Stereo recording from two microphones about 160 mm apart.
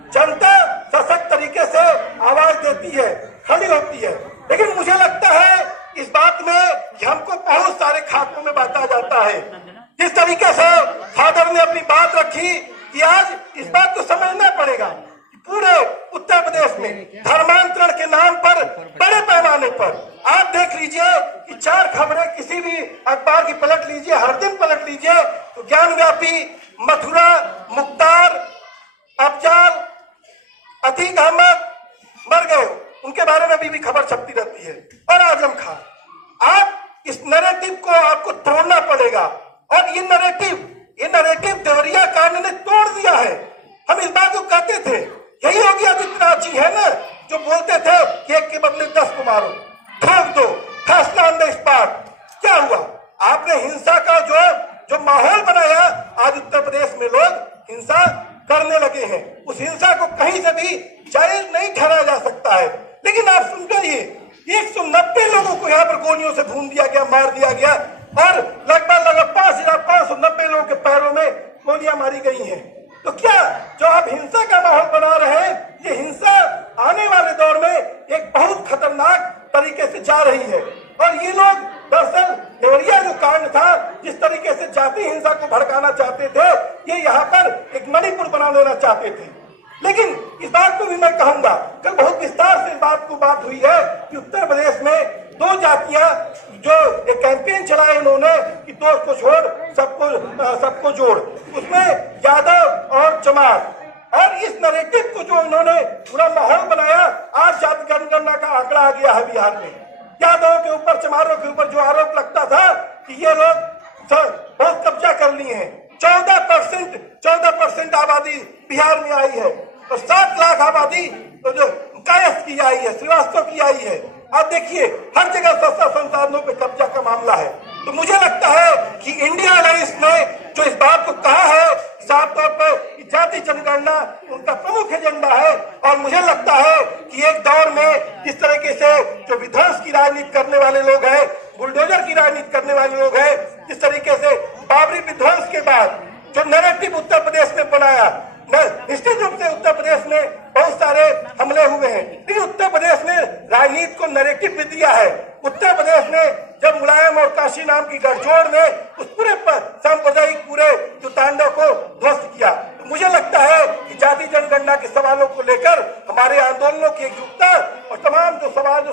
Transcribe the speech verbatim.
जनता सशक्त तरीके से आवाज देती है, खड़ी होती है। लेकिन मुझे लगता है इस बात में कि हमको बहुत सारे खातों में बांटा जाता है। जिस तरीके से फादर ने अपनी बात रखी कि आज इस बात को समझना पड़ेगा कि पूरे उत्तर प्रदेश में धर्मांतरण के नाम पर बड़े पैमाने पर आप देख लीजिए कि चार खबरें किसी भी अखबार की पलट लीजिए, हर दिन पलट लीजिए तो ज्ञानव्यापी, मथुरा, मुख्तार, अफजाल, अतीक अहमद मर गए, उनके बारे में भी, भी खबर छपती रहती है। और आजम खान, आप इस नैरेटिव को आपको तोड़ना पड़ेगा। और ये नैरेटिव ये नैरेटिव देवरिया कांड ने तोड़ दिया है। हम इस बात को कहते थे, यही योगी आदित्यनाथ जी है ना जो बोलते थे कि एक के बदले दस को मारो, ठोक दो, फैसला ऑन द स्पॉट। क्या हुआ? आपने हिंसा का जो जो माहौल बनाया, आज उत्तर प्रदेश में लोग हिंसा करने लगे हैं। उस हिंसा को कहीं से भी जायज नहीं ठहराया जा सकता है। लेकिन आप सुन रहिए, एक सौ नब्बे लोगों को यहाँ पर गोलियों से भून दिया गया, मार दिया गया और लगभग लगभग पांच हजार पांच सौ नब्बे लोगों के पैरों में गोलियां मारी गई हैं। तो क्या जो आप हिंसा का माहौल बना रहे हैं, ये हिंसा आने वाले दौर में एक बहुत खतरनाक तरीके से जा रही है। और ये लोग दरअसल देवरिया जो कांड था, जिस तरीके से जाति हिंसा को भड़काना चाहते थे, ये यहाँ पर एक मणिपुर बना देना चाहते थे। लेकिन इस बात को भी मैं कहूंगा, कल बहुत विस्तार से इस बात को बात हुई है कि उत्तर प्रदेश में दो जातियां जो एक कैंपेन चलाए उन्होंने कि दो को छोड़ सबको सबको जोड़, उसमें यादव और चमार, और इस नैरेटिव को जो इन्होंने पूरा माहौल बनाया, आज जाति जनगणना का आंकड़ा आ गया है बिहार में। यादवों के ऊपर, चमारों के ऊपर जो आरोप लगता था कि ये लोग बहुत कब्जा कर लिए हैं, चौदह परसेंट चौदह परसेंट आबादी बिहार में आई है और सात लाख आबादी तो जो कायस्थ की आई है, श्रीवास्तव की आई है। आप देखिए हर जगह सस्ता संसाधनों पे कब्जा का मामला है। तो मुझे लगता है कि इंडिया अलायंस ने जो इस बात को कहा है साफ तौर पर कि जाति जनगणना उनका प्रमुख एजेंडा है। और मुझे लगता है कि एक दौर में इस तरीके से जो विध्वंस की राजनीति करने वाले लोग हैं, बुलडोजर की राजनीति करने वाले लोग हैं, जिस तरीके से बाबरी विध्वंस के बाद जो नैरेटिव उत्तर प्रदेश ने बनाया, निश्चित रूप से उत्तर प्रदेश में बहुत सारे हमले हुए हैं, लेकिन उत्तर प्रदेश ने राजनीति को नैरेटिव भी दिया है। उत्तर प्रदेश ने जब मुलायम और काशी नाम की गठजोड़ ने उस पूरे सांप्रदायिक पूरे जो तांडव को ध्वस्त किया, तो मुझे लगता है कि जाति जनगणना के सवालों को लेकर हमारे आंदोलनों की एकजुटता और तमाम जो सवाल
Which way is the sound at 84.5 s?
50° right (ahead or behind).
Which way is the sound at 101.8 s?
50° right (ahead or behind).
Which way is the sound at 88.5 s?
50° right (ahead or behind).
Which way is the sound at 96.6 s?
50° right (ahead or behind).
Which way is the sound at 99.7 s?
50° right (ahead or behind).